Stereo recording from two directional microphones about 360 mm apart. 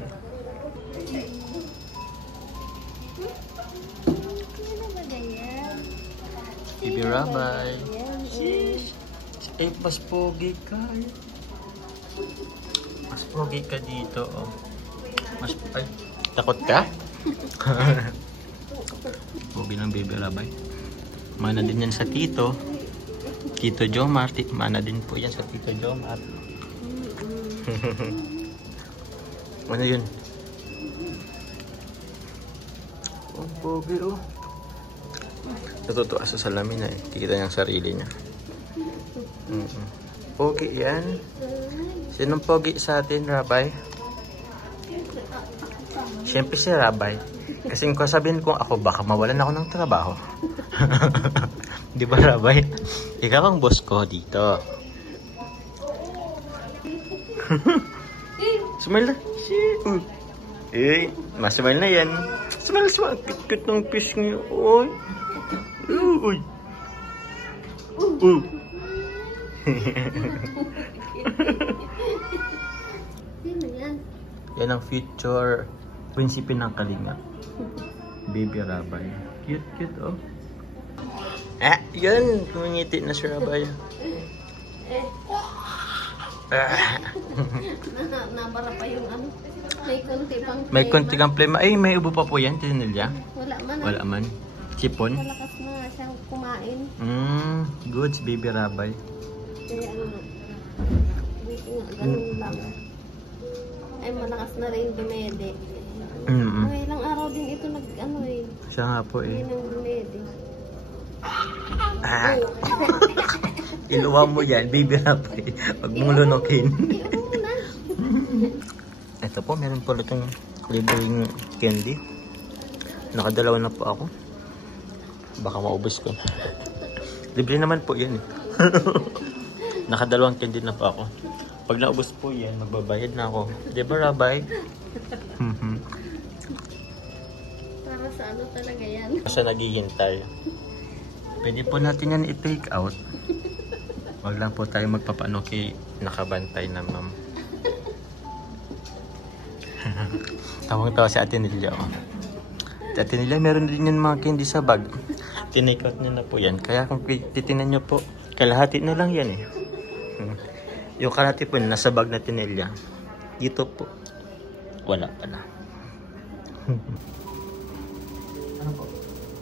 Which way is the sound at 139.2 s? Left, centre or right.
Centre.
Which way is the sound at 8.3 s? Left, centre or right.
Centre.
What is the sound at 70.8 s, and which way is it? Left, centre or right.
Music, centre.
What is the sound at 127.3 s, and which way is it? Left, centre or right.
A man's voice, centre.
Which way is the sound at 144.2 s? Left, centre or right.
Centre.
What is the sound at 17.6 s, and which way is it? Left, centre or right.
Speech, centre.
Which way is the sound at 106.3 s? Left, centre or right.
Centre.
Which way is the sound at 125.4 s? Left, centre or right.
Centre.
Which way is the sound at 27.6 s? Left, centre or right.
Centre.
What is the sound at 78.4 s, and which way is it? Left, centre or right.
Speech, centre.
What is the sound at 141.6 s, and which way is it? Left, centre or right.
Speech, centre.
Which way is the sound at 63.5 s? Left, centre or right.
Centre.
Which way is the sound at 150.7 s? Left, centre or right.
Centre.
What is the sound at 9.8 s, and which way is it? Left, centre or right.
Speech, left.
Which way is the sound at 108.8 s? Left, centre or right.
Centre.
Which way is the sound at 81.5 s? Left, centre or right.
Centre.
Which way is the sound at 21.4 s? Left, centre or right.
Centre.